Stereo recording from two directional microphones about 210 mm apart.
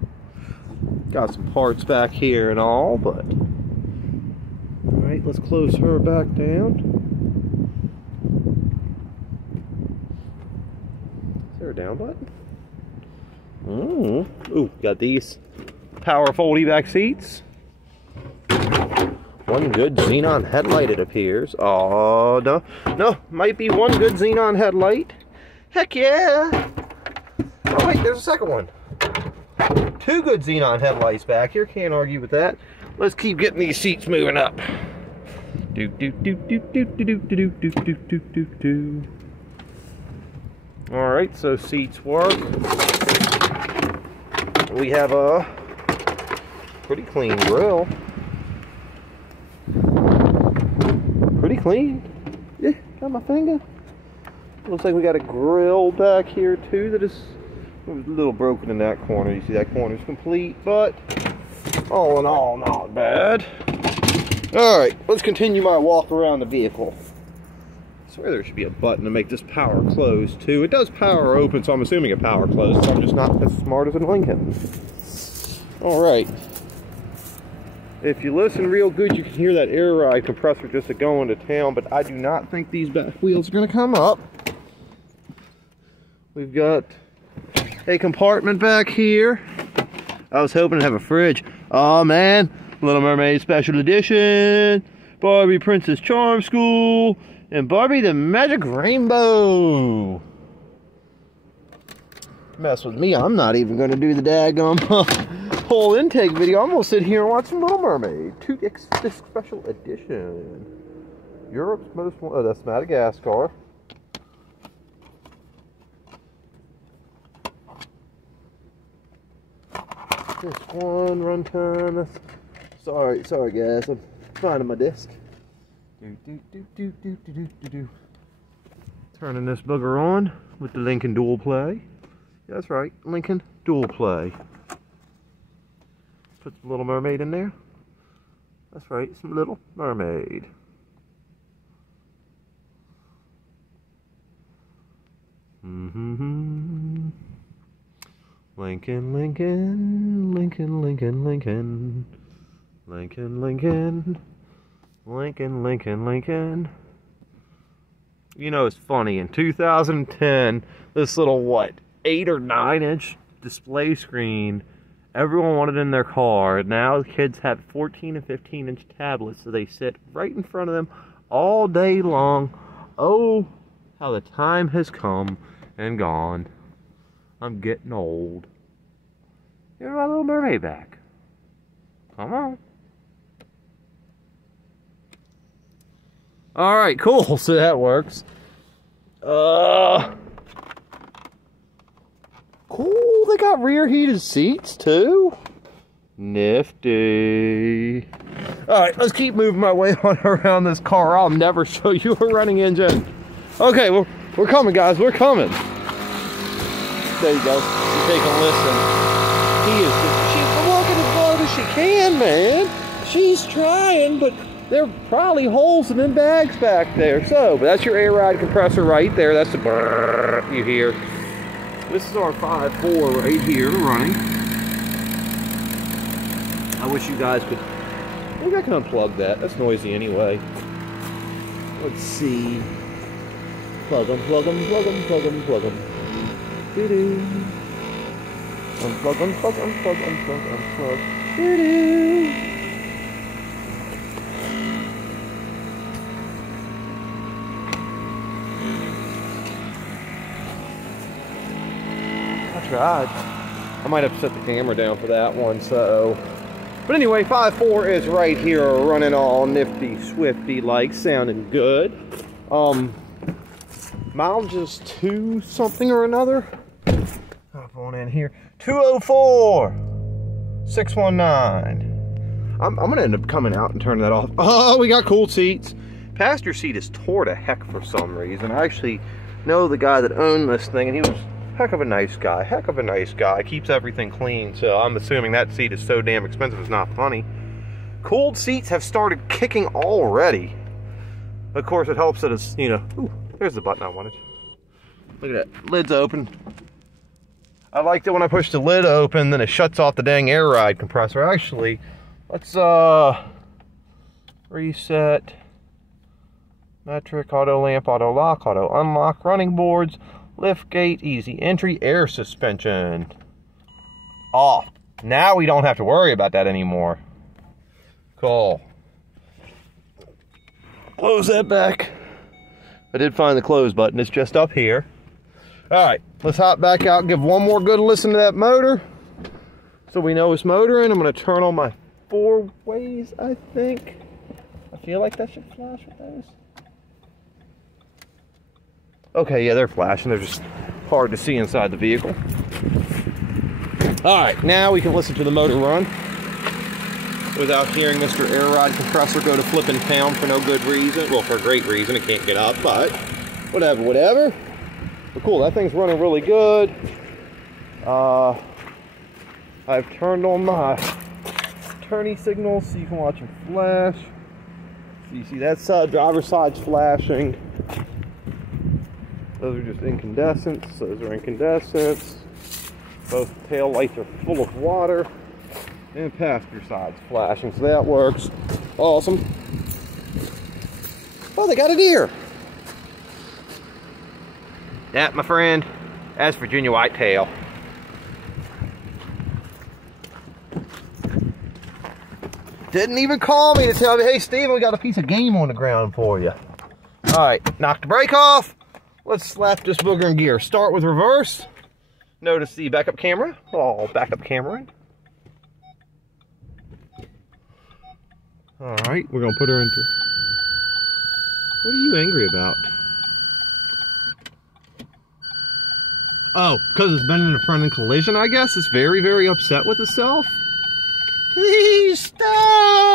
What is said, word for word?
Got some parts back here and all, but alright, let's close her back down. Is there a down button? Mm. Ooh, got these power foldy back seats. One good xenon headlight, it appears. Oh, no, no, might be one good xenon headlight. Heck yeah! Oh wait, there's a second one. Two good xenon headlights back here, can't argue with that. Let's keep getting these seats moving up. Do do do do do do do do do do do do do. All right, so seats work. We have a pretty clean grill. Pretty clean. Yeah, got my finger. Looks like we got a grill back here too that is a little broken in that corner. You see that corner is complete, but all in all, not bad. Alright, let's continue my walk around the vehicle. I swear there should be a button to make this power close too. It does power open, so I'm assuming it power closes. I'm just not as smart as an Lincoln. Alright. If you listen real good, you can hear that air ride compressor just going to town, but I do not think these back wheels are going to come up. We've got a compartment back here. I was hoping to have a fridge. Oh man, Little Mermaid Special Edition, Barbie Princess Charm School, and Barbie the Magic Rainbow. Mess with me, I'm not even going to do the daggum whole intake video. I'm going to sit here and watch some Little Mermaid. two disc Special Edition. Europe's most, oh, that's Madagascar. This one, runtime. Sorry, sorry guys, I'm finding my disc. Do, do, do, do, do, do, do, do. Turning this booger on with the Lincoln Dual Play. That's right, Lincoln Dual Play. Put some Little Mermaid in there. That's right, some Little Mermaid. Mm-hmm. Lincoln, Lincoln, Lincoln, Lincoln, Lincoln. Lincoln, Lincoln. Lincoln, Lincoln, Lincoln. You know, it's funny, in two thousand ten, this little, what, eight or nine inch display screen, everyone wanted in their car. Now kids have fourteen and fifteen inch tablets, so they sit right in front of them all day long. Oh, how the time has come and gone. I'm getting old. Give my Little Mermaid back. Come on. Alright, cool. So that works. Uh... Cool, they got rear heated seats too. Nifty. Alright, let's keep moving my way on around this car. I'll never show you a running engine. Okay, we're, we're coming, guys. We're coming. There you go. You take a listen. He is just, she's walking as hard as she can, man. She's trying, but there are probably holes in them bags back there. So, but that's your air ride compressor right there. That's the brrrr you hear. This is our five four right here running. I wish you guys could, maybe I can unplug that. That's noisy anyway. Let's see. Plug them, plug them, plug them, plug them, plug them. Doo-doo. Unplug, unplug, unplug, unplug, unplug. Doo-doo. I tried. I might have to set the camera down for that one, so. But anyway, five four is right here, running all nifty, swifty, like, sounding good. Um, mileage is two something or another. Hop on in here. two oh four, six one nine. I'm, I'm gonna end up coming out and turning that off. Oh, we got cool seats. Passenger seat is tore to heck for some reason. I actually know the guy that owned this thing, and he was heck of a nice guy, heck of a nice guy. Keeps everything clean, so I'm assuming that seat is so damn expensive it's not funny. Cooled seats have started kicking already. Of course, it helps that it's, you know, ooh, there's the button I wanted. Look at that, lid's open. I like that when I push the lid open, then it shuts off the dang air ride compressor. Actually, let's uh reset. Metric, auto lamp, auto lock, auto unlock, running boards, lift gate, easy entry, air suspension off. Now we don't have to worry about that anymore. Cool. Close that back. I did find the close button. It's just up here. All right, let's hop back out and give one more good listen to that motor so we know it's motoring. I'm going to turn on my four ways, I think. I feel like that should flash with those. Okay, yeah, they're flashing. They're just hard to see inside the vehicle. All right, now we can listen to the motor run without hearing Mister Air Ride Compressor go to flipping town for no good reason. Well, for a great reason. It can't get up, but whatever, whatever. But cool, that thing's running really good. Uh, I've turned on my turning signals so you can watch them flash. So you see that side, driver's side's flashing. Those are just incandescents. Those are incandescents. Both tail lights are full of water. And the passenger side's flashing, so that works. Awesome. Oh, they got a deer. That, my friend, that's Virginia whitetail. Didn't even call me to tell me, hey, Steven, we got a piece of game on the ground for you. All right, knock the brake off. Let's slap this booger in gear. Start with reverse. Notice the backup camera. Oh, backup camera. All right, we're gonna put her into. What are you angry about? Oh, because it's been in a front-end collision, I guess. It's very, very upset with itself. Please stop!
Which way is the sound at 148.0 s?
10° right (ahead or behind).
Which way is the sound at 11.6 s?
25° left (ahead or behind).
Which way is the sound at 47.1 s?
Centre (ahead or behind).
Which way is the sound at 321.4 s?
20° right (ahead or behind).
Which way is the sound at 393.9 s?
5° left (ahead or behind).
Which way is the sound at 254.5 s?
25° left (ahead or behind).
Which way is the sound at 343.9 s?
30° right (ahead or behind).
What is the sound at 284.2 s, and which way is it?
Speech, 10° right (ahead or behind).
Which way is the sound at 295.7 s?
15° right (ahead or behind).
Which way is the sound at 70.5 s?
50° left (ahead or behind).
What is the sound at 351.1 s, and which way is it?
Speech, 25° right (ahead or behind).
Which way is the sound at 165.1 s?
10° right (ahead or behind).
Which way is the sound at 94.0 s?
5° right (ahead or behind).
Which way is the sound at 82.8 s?
35° left (ahead or behind).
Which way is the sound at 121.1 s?
30° left (ahead or behind).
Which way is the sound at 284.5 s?
25° right (ahead or behind).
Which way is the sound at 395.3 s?
10° left (ahead or behind).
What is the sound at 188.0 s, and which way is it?
Speech, 20° left (ahead or behind).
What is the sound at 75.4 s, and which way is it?
Zipper, 30° left (ahead or behind).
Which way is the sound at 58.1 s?
15° right (ahead or behind).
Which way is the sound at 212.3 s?
20° left (ahead or behind).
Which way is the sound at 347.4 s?
30° right (ahead or behind).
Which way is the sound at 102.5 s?
25° left (ahead or behind).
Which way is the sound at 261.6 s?
35° left (ahead or behind).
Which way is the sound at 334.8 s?
30° left (ahead or behind).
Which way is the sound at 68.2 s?
45° left (ahead or behind).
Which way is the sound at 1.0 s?
20° left (ahead or behind).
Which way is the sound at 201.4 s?
20° left (ahead or behind).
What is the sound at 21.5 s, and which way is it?
Speech, 5° left (ahead or behind).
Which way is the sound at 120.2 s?
20° left (ahead or behind).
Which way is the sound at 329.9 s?
20° left (ahead or behind).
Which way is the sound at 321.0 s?
40° right (ahead or behind).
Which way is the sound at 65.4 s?
20° left (ahead or behind).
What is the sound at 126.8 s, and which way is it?
Speech, 20° left (ahead or behind).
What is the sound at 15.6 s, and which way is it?
Speech, 5° left (ahead or behind).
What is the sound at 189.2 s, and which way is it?
Groan, 25° left (ahead or behind).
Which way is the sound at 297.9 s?
15° left (ahead or behind).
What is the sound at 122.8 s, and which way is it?
Speech, 25° left (ahead or behind).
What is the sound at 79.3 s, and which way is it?
Speech, 35° left (ahead or behind).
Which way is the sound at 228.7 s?
30° left (ahead or behind).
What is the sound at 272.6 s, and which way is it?
Speech, 20° left (ahead or behind).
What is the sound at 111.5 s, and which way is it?
Speech, 10° left (ahead or behind).